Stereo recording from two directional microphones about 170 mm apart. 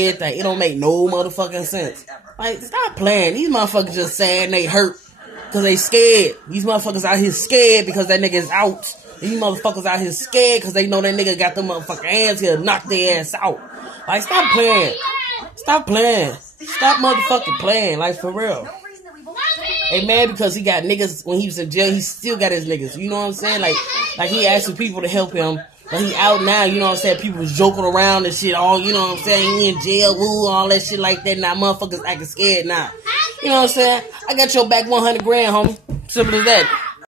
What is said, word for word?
everything. It don't make no motherfucking sense. Like, stop playing. These motherfuckers just sad and they hurt because they scared. These motherfuckers out here scared because that nigga is out. These motherfuckers out here scared because they know that nigga got them motherfucking hands here to knock their ass out. Like, stop playing. Stop playing. Stop motherfucking playing. Like, for real. They mad because he got niggas when he was in jail. He still got his niggas. You know what I'm saying? Like, like he asking people to help him. But he out now, you know what I'm saying? People was joking around and shit. All, you know what I'm saying? He in jail, woo, all that shit like that. Now motherfuckers acting scared now. You know what I'm saying? I got your back one hundred grand, homie. Simple as that.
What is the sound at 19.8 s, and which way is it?
A child's voice, 15° right (ahead or behind).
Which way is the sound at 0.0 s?
15° right (ahead or behind).